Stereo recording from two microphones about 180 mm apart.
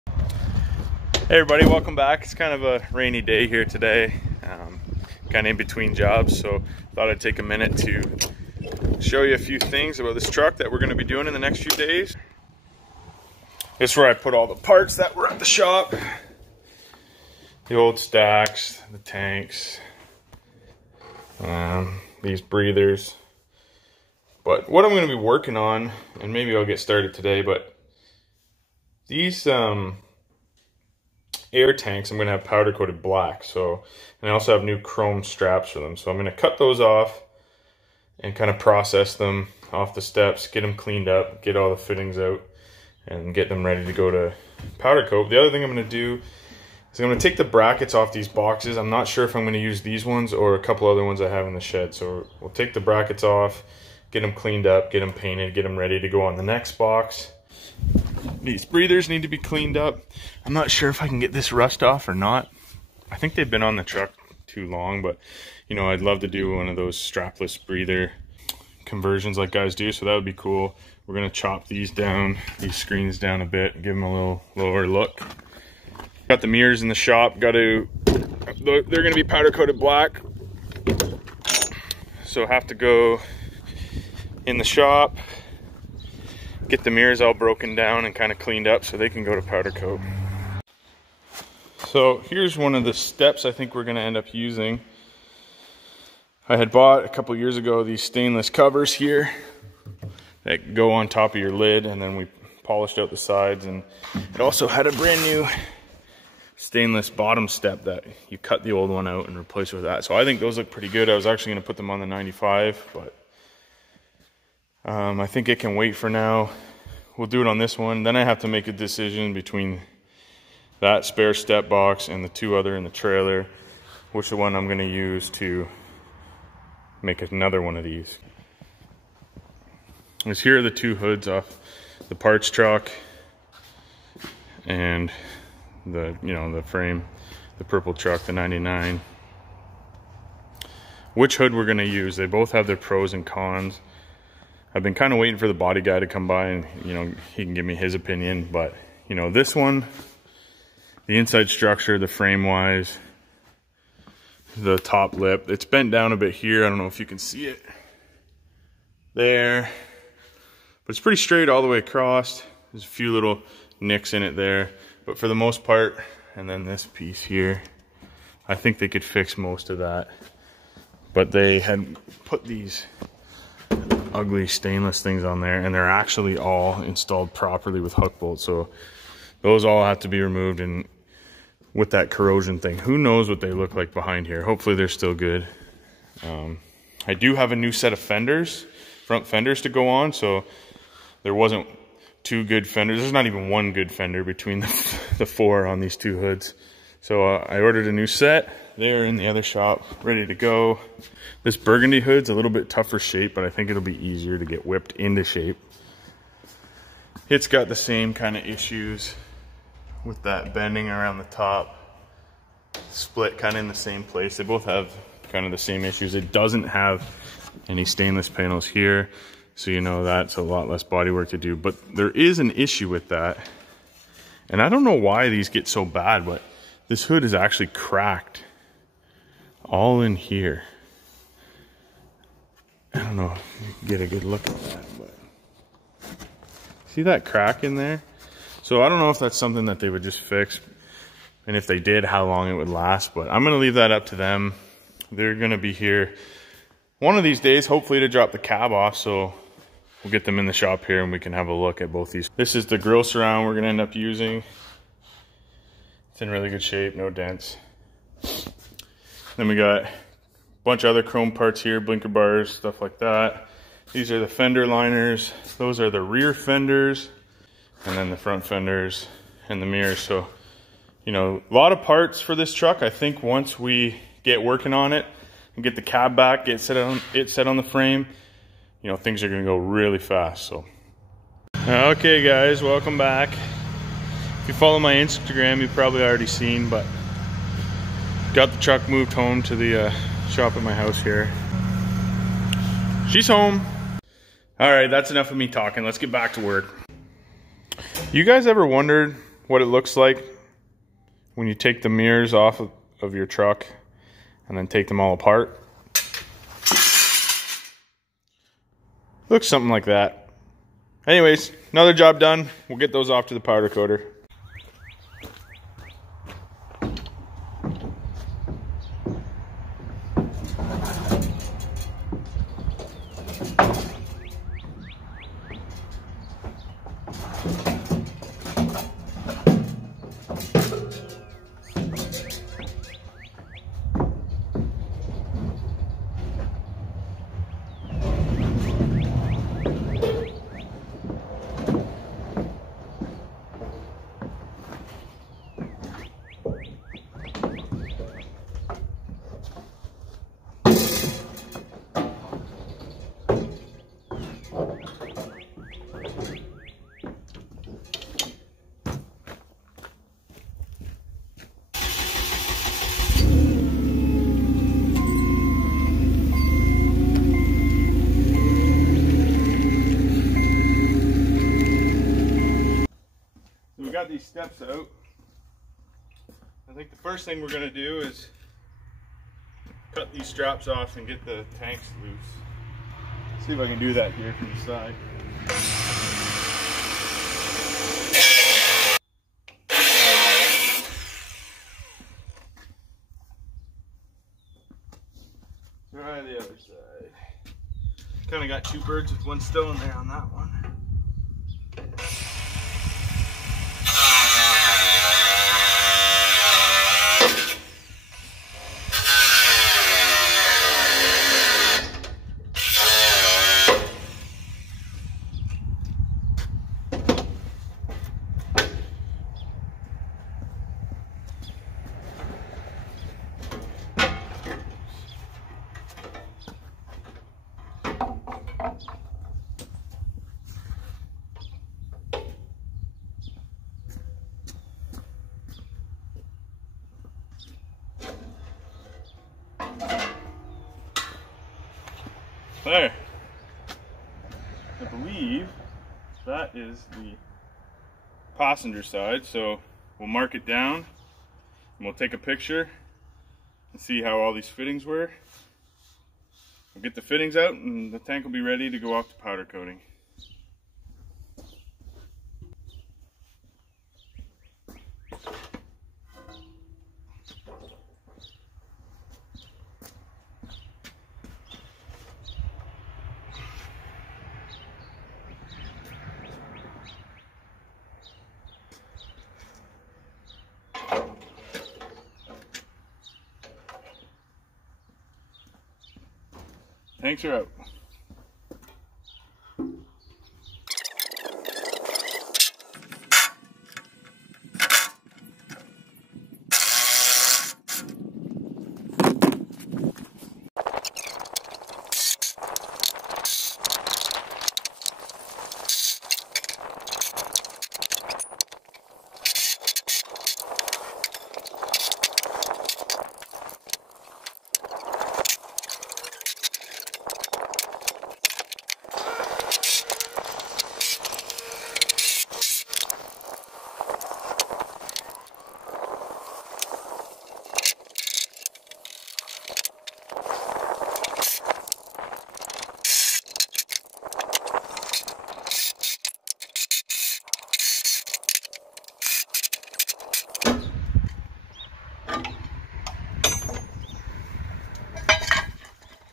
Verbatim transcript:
Hey everybody, welcome back. It's kind of a rainy day here today, um, kind of in between jobs, so thought I'd take a minute to show you a few things about this truck that we're going to be doing in the next few days. This is where I put all the parts that were at the shop. The old stacks, the tanks, um, these breathers. But what I'm going to be working on, and maybe I'll get started today, but these um, air tanks I'm going to have powder coated black. So, and I also have new chrome straps for them. So I'm going to cut those off and kind of process them off the steps, get them cleaned up, get all the fittings out, and get them ready to go to powder coat. The other thing I'm going to do is I'm going to take the brackets off these boxes. I'm not sure if I'm going to use these ones or a couple other ones I have in the shed. So we'll take the brackets off, get them cleaned up, get them painted, get them ready to go on the next box. These breathers need to be cleaned up. I'm not sure if I can get this rust off or not. I think they've been on the truck too long, but you know, I'd love to do one of those strapless breather conversions like guys do, so that would be cool. We're gonna chop these down, these screens down a bit, give them a little lower look. Got the mirrors in the shop, got to, they're gonna be powder coated black, so have to go in the shop, get the mirrors all broken down and kind of cleaned up so they can go to powder coat. So here's one of the steps I think we're going to end up using. I had bought a couple years ago these stainless covers here that go on top of your lid, and then we polished out the sides, and it also had a brand new stainless bottom step that you cut the old one out and replace it with that. So I think those look pretty good. I was actually going to put them on the ninety-five, but Um, I think it can wait for now. We'll do it on this one. Then I have to make a decision between that spare step box and the two other in the trailer, which one I'm going to use to make another one of these. Because here are the two hoods off the parts truck and the, you know, the frame, the purple truck, the ninety-nine. Which hood we're going to use? They both have their pros and cons. I've been kind of waiting for the body guy to come by and, you know, he can give me his opinion. But, you know, this one, the inside structure, the frame wise, the top lip, it's bent down a bit here. I don't know if you can see it there, but it's pretty straight all the way across. There's a few little nicks in it there, but for the most part, and then this piece here, I think they could fix most of that. But they had put these ugly stainless things on there, and they're actually all installed properly with hook bolts, so those all have to be removed. And with that corrosion thing, who knows what they look like behind here. Hopefully they're still good. um, I do have a new set of fenders, front fenders to go on, so there wasn't two good fenders. There's not even one good fender between the, the four on these two hoods, so uh, I ordered a new set. They're in the other shop, ready to go. This burgundy hood's a little bit tougher shape, but I think it'll be easier to get whipped into shape. It's got the same kind of issues with that bending around the top, split kind of in the same place. They both have kind of the same issues. It doesn't have any stainless panels here, so you know that's a lot less body work to do. But there is an issue with that, and I don't know why these get so bad, but this hood is actually cracked all in here. I don't know if you can get a good look at that, but see that crack in there? So I don't know if that's something that they would just fix, and if they did, how long it would last, but I'm gonna leave that up to them. They're gonna be here one of these days, hopefully, to drop the cab off, so we'll get them in the shop here and we can have a look at both these. This is the grill surround we're gonna end up using. It's in really good shape, no dents. Then we got a bunch of other chrome parts here, blinker bars, stuff like that. These are the fender liners. Those are the rear fenders, and then the front fenders and the mirrors. So, you know, a lot of parts for this truck. I think once we get working on it and get the cab back, get set on, it set on the frame, you know, things are gonna go really fast. So okay guys, welcome back. If you follow my Instagram, you've probably already seen, but got the truck moved home to the uh, shop at my house here. She's home. All right, that's enough of me talking. Let's get back to work. You guys ever wondered what it looks like when you take the mirrors off of, of your truck and then take them all apart? Looks something like that. Anyways, another job done. We'll get those off to the powder coater. Got these steps out. I think the first thing we're going to do is cut these straps off and get the tanks loose. See if I can do that here from the side. Try the other side. Kind of got two birds with one stone there on that one. There. I believe that is the passenger side, so we'll mark it down and we'll take a picture and see how all these fittings were. We'll get the fittings out and the tank will be ready to go off to powder coating. Tanks are out.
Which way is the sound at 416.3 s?
5° left (ahead or behind).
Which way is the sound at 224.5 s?
5° left (ahead or behind).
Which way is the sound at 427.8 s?
Centre (ahead or behind).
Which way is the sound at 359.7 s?
25° left (ahead or behind).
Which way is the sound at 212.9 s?
5° left (ahead or behind).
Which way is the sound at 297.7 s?
5° right (ahead or behind).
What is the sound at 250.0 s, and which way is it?
Speech, 10° left (ahead or behind).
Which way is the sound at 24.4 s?
Centre (ahead or behind).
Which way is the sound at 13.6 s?
Centre (ahead or behind).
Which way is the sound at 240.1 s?
10° right (ahead or behind).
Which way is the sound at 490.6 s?
Centre (ahead or behind).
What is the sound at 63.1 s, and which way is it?
Speech, centre (ahead or behind).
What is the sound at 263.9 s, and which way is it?
A man's voice, 5° right (ahead or behind).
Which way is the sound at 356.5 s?
Centre (ahead or behind).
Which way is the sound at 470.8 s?
Centre (ahead or behind).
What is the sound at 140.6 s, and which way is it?
Speech, centre (ahead or behind).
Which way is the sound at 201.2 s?
10° left (ahead or behind).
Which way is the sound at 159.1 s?
5° left (ahead or behind).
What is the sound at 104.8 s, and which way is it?
Speech, 25° right (ahead or behind).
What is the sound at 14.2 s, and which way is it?
Speech, 20° left (ahead or behind).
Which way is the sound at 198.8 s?
35° right (ahead or behind).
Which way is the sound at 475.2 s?
60° left (ahead or behind).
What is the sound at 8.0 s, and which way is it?
Vehicle, 50° right (ahead or behind).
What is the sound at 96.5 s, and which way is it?
Speech, 5° left (ahead or behind).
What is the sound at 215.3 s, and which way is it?
Speech, 5° left (ahead or behind).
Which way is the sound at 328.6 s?
15° left (ahead or behind).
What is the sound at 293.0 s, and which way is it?
Speech, 5° left (ahead or behind).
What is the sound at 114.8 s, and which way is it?
Speech, centre (ahead or behind).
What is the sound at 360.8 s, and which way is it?
Dog, 55° left (ahead or behind).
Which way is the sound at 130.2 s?
10° right (ahead or behind).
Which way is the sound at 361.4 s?
60° left (ahead or behind).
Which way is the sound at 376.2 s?
5° right (ahead or behind).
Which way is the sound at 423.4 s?
Centre (ahead or behind).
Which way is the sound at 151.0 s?
10° left (ahead or behind).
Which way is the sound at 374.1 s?
10° right (ahead or behind).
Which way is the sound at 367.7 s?
55° left (ahead or behind).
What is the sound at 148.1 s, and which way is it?
Speech, 10° left (ahead or behind).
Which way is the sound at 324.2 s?
Centre (ahead or behind).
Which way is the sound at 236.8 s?
5° right (ahead or behind).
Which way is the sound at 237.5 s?
5° right (ahead or behind).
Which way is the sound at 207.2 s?
5° left (ahead or behind).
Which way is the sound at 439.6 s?
Centre (ahead or behind).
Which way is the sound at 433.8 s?
20° right (ahead or behind).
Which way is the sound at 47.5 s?
Centre (ahead or behind).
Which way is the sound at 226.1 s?
15° right (ahead or behind).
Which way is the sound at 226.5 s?
30° right (ahead or behind).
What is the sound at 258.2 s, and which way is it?
Sneeze, centre (ahead or behind).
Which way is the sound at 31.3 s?
Centre (ahead or behind).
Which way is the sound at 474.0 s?
50° left (ahead or behind).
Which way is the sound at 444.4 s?
65° left (ahead or behind).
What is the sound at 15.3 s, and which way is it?
Speech, 5° left (ahead or behind).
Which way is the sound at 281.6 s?
5° left (ahead or behind).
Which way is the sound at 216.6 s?
15° left (ahead or behind).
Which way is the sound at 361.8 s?
40° left (ahead or behind).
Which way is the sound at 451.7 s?
10° left (ahead or behind).